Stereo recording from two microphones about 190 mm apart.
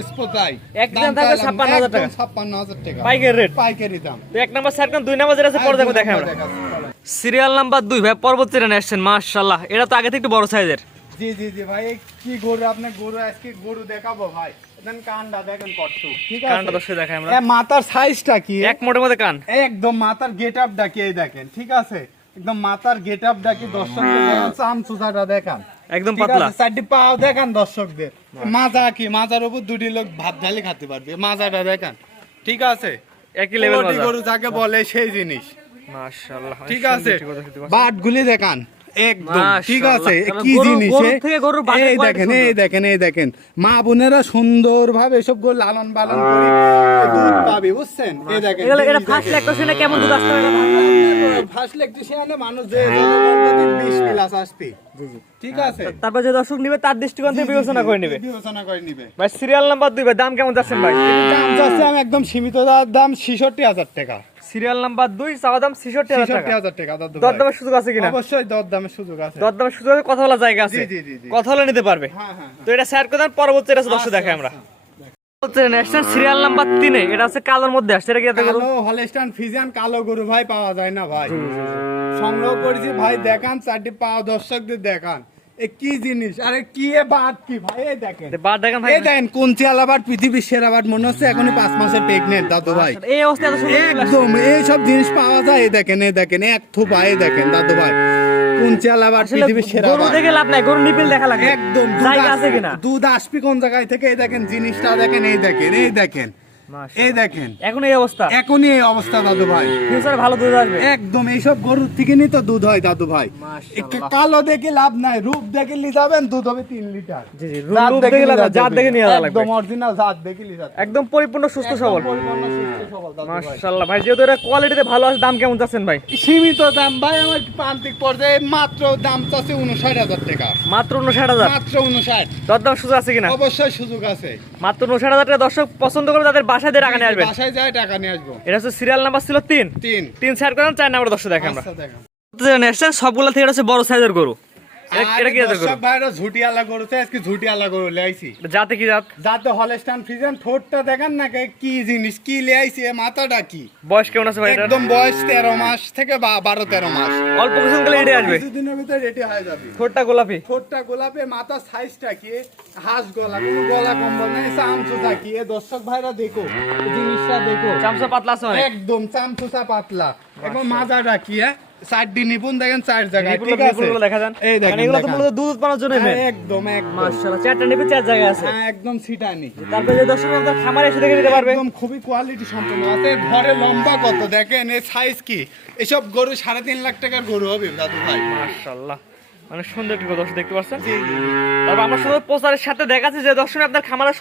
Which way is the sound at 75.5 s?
15° right (ahead or behind).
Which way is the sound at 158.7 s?
55° left (ahead or behind).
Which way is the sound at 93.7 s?
60° left (ahead or behind).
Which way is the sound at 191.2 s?
35° right (ahead or behind).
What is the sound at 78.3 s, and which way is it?
Speech, 60° left (ahead or behind).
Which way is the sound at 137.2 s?
55° left (ahead or behind).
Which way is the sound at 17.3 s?
20° left (ahead or behind).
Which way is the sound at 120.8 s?
15° left (ahead or behind).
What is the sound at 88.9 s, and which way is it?
Speech, 60° left (ahead or behind).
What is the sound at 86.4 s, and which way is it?
Speech, 60° left (ahead or behind).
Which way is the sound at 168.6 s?
40° left (ahead or behind).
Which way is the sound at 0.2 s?
60° left (ahead or behind).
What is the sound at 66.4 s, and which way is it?
Speech, 45° left (ahead or behind).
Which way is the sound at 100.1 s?
5° left (ahead or behind).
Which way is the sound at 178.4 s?
60° left (ahead or behind).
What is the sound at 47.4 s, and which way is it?
Speech, 45° left (ahead or behind).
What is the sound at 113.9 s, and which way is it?
A man's voice, 35° left (ahead or behind).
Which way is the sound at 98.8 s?
55° left (ahead or behind).